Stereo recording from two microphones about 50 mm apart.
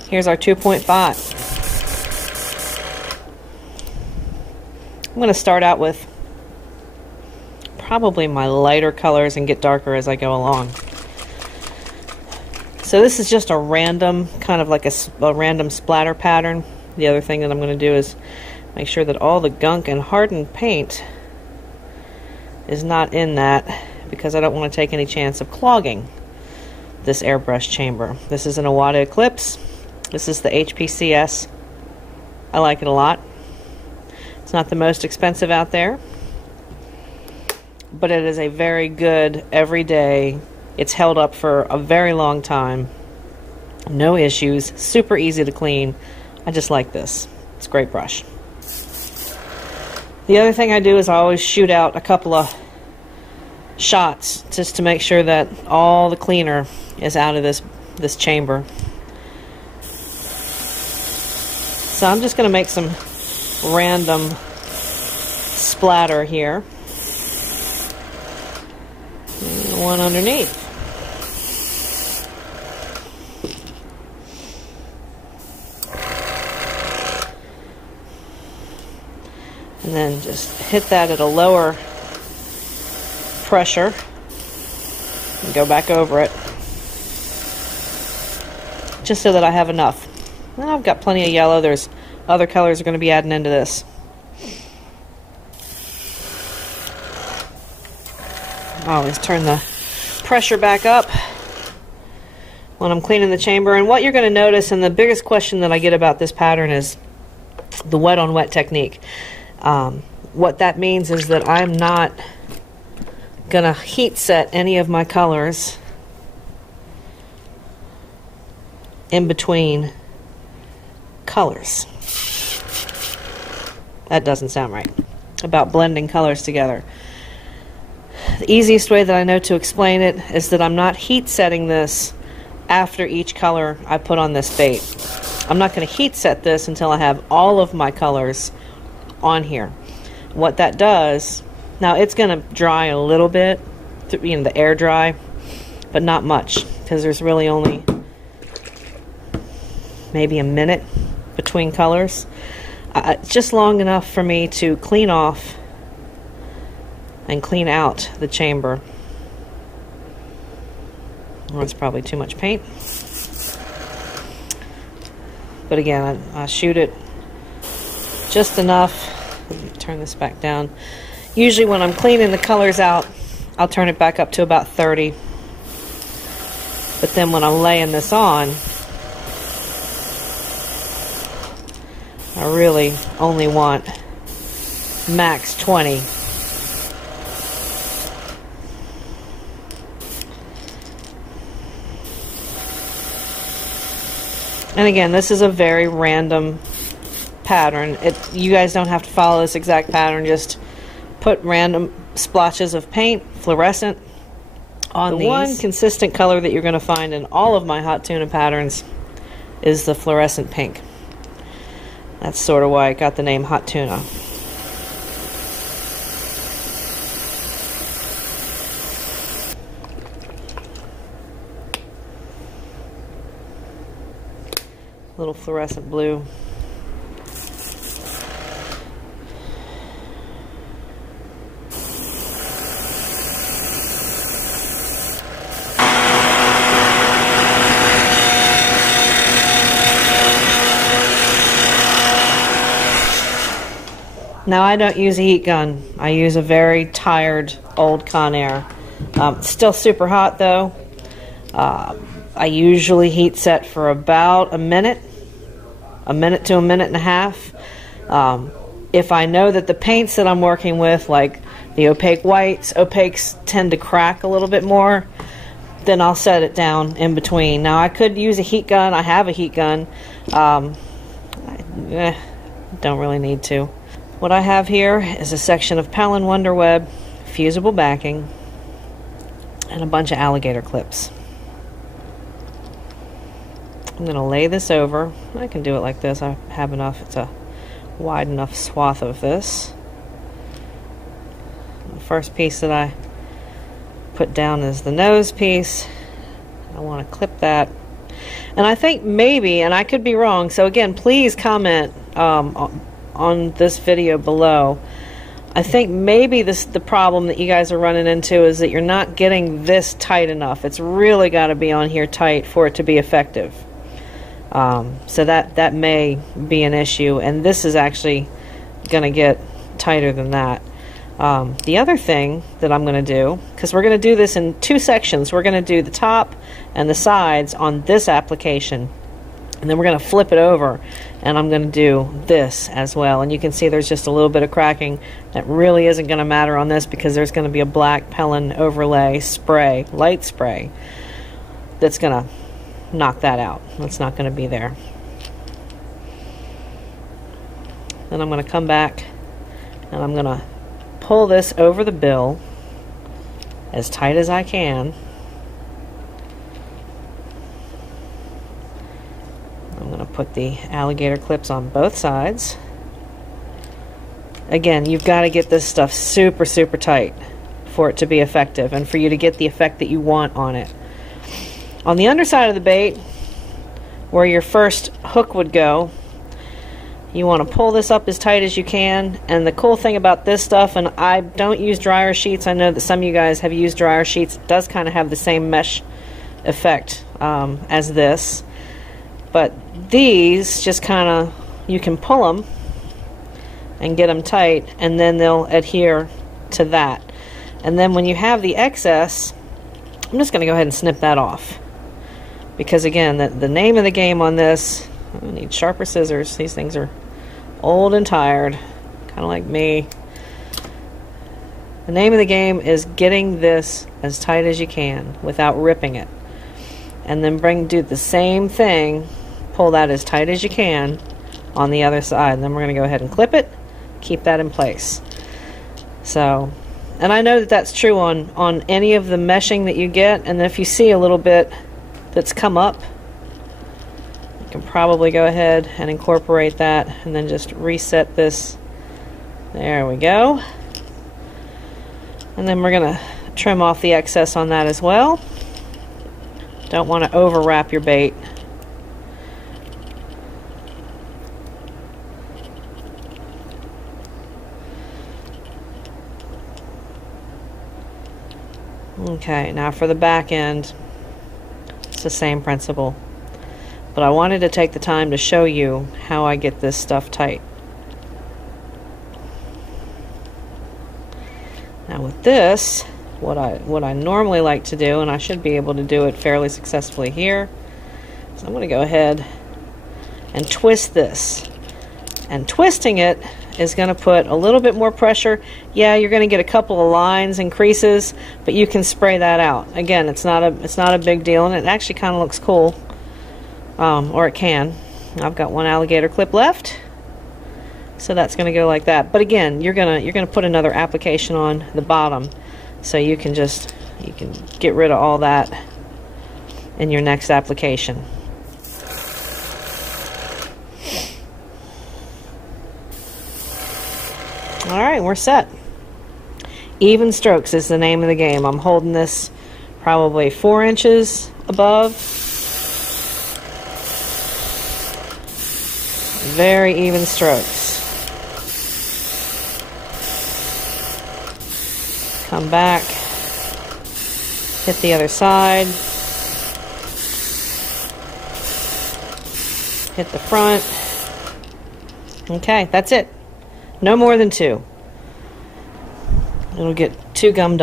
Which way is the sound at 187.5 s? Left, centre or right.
Right.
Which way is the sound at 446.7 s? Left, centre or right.
Centre.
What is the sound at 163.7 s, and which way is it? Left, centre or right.
Printer, right.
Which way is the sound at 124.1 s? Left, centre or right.
Centre.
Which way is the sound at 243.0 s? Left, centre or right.
Left.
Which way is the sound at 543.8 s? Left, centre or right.
Centre.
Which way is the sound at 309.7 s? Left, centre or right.
Centre.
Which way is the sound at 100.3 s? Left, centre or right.
Centre.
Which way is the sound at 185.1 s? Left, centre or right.
Left.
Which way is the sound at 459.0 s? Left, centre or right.
Centre.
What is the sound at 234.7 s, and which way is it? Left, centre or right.
Spray, right.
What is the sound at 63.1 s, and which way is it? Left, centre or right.
Spray, left.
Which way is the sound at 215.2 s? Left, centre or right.
Right.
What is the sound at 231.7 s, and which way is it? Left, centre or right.
Spray, left.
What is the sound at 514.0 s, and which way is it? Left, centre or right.
Spray, right.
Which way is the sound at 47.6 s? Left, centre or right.
Centre.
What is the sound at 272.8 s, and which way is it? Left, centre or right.
Speech, centre.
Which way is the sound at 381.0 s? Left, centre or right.
Centre.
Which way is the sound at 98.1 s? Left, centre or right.
Left.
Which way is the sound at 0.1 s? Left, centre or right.
Centre.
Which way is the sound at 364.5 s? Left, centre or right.
Centre.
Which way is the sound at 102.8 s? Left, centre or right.
Centre.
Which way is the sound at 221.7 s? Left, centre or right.
Left.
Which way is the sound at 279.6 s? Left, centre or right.
Centre.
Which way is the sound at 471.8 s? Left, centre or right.
Centre.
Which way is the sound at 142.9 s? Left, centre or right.
Centre.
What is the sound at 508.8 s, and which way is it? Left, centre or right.
Sewing machine, right.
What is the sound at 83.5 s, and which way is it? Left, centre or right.
Speech, centre.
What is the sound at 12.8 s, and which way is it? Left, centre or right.
Speech, centre.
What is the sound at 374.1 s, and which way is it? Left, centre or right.
Speech, centre.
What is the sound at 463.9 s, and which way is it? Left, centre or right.
Speech, centre.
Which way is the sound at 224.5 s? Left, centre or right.
Left.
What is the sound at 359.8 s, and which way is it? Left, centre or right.
Speech, centre.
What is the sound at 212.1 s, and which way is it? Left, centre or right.
Speech, centre.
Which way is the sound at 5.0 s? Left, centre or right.
Centre.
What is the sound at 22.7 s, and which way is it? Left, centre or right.
Speech, centre.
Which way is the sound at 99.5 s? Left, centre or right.
Right.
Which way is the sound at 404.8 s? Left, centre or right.
Centre.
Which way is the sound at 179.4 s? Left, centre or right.
Right.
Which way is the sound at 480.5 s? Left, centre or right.
Centre.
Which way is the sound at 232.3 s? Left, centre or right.
Right.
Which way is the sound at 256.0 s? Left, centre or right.
Left.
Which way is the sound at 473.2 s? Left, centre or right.
Centre.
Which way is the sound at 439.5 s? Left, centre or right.
Centre.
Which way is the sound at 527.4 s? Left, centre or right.
Centre.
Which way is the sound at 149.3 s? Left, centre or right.
Left.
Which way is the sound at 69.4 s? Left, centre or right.
Left.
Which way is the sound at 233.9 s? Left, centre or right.
Right.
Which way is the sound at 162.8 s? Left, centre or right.
Left.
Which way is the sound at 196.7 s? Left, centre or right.
Left.